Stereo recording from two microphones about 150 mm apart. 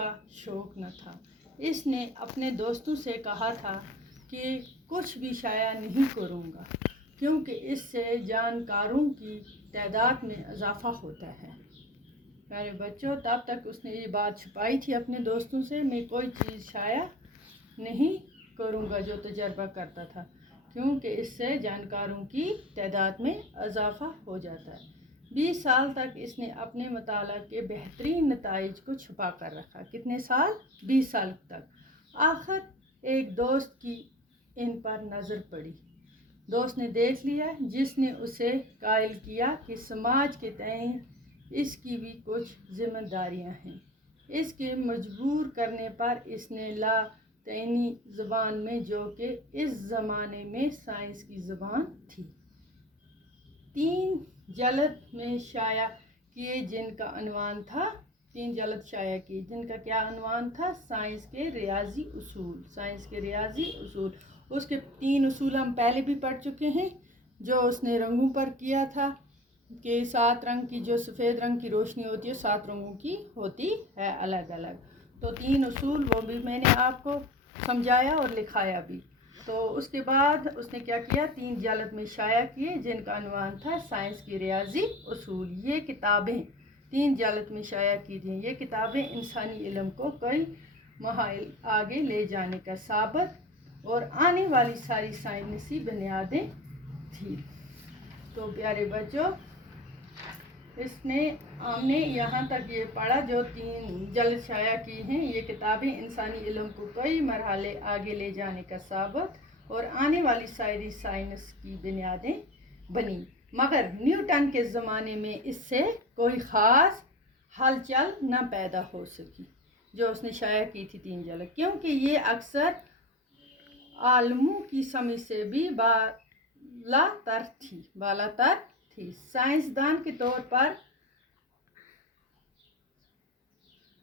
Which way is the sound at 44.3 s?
60° right (ahead or behind).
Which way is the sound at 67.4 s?
60° right (ahead or behind).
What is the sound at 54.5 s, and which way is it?
Speech, 50° right (ahead or behind).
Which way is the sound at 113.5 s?
55° right (ahead or behind).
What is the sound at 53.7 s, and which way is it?
A woman's voice, 60° right (ahead or behind).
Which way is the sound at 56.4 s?
60° right (ahead or behind).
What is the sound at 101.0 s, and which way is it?
A woman's voice, 55° right (ahead or behind).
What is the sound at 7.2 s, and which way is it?
Speech, 65° right (ahead or behind).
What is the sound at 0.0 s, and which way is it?
Speech, 55° right (ahead or behind).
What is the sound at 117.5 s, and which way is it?
A woman's voice, 55° right (ahead or behind).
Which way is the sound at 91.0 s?
65° right (ahead or behind).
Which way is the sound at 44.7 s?
65° right (ahead or behind).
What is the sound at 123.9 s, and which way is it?
A woman's voice, 50° right (ahead or behind).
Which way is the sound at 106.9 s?
55° right (ahead or behind).